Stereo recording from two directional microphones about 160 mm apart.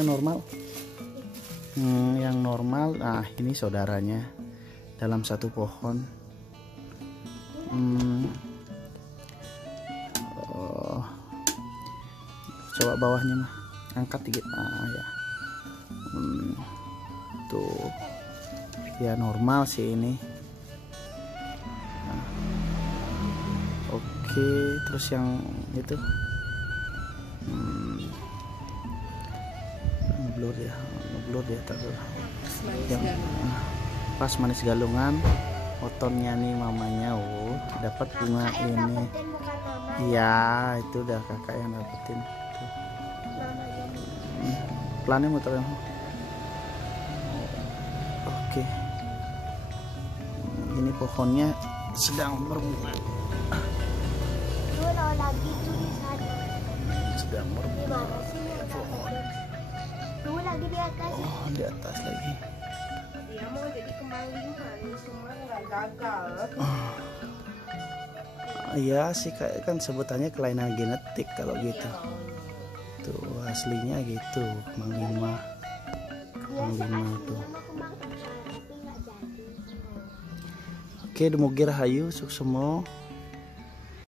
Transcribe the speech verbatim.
normal. Hmm, yang normal, nah ini saudaranya dalam satu pohon. Hmm. Oh. Coba bawahnya mah, angkat dikit. Ah ya. Hmm. Tuh, ya normal sih ini. Nah. Oke, terus yang itu. Hmm. Ngeblur ya, ngeblur ya terus. Yang pas manis galungan, otonnya nih mamanya, oh dapat bunga ini. Iya, itu udah kakak yang dapetin. Tuh. Pelannya muter. Oke. Ini pohonnya sedang berbunga. Lagi tulisannya. Sedang berbunga. Pohon. Tuh lagi di atas. Oh, di atas lagi. Dia mau jadi kemalingan, cuma nggak gagal. Oh. Iya sih, kayak kan sebutannya kelainan genetik kalau gitu. Tuh aslinya gitu, kemang lima, kemang lima tuh. Oke, dumugi rahayu suksemo.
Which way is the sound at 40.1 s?
15° left (ahead or behind).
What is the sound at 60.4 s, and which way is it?
Speech, 10° right (ahead or behind).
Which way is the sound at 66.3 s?
5° left (ahead or behind).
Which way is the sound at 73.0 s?
Centre (ahead or behind).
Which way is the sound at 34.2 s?
10° left (ahead or behind).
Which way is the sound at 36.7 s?
Centre (ahead or behind).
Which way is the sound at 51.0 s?
Centre (ahead or behind).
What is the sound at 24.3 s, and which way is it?
Speech, 5° left (ahead or behind).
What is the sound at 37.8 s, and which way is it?
Speech, 10° left (ahead or behind).